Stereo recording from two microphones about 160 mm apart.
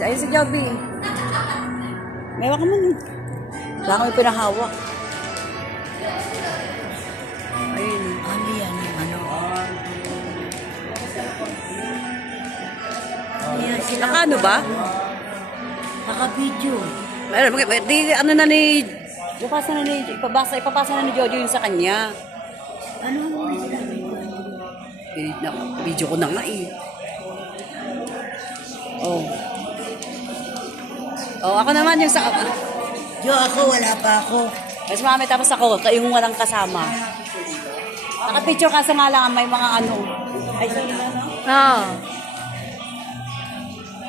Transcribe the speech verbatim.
Ayun si Joby. Mewa ka man. Wala kami pinahawak. Ayun. Ano yan? Ano? Ayan sila. Naka ano ba? Naka-video. Ayun, di ano na ni... Ipapasa na ni... Ipapasa, ipapasa na ni Jojo yung sa kanya. Ano mo sila? Eh, na, video ko na nga eh. Oh. Oh, ako naman yung sa... Jo, ako, wala pa ako. Mas mami, tapos ako, yung walang kasama. Naka-picture ka sa nga lang, may mga ano. Ay, sorry na, no? Oo.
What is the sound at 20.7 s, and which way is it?
Speech, 10° right (ahead or behind).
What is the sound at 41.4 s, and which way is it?
A woman's voice, 5° left (ahead or behind).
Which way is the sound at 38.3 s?
15° right (ahead or behind).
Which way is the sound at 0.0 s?
25° left (ahead or behind).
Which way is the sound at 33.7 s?
85° left.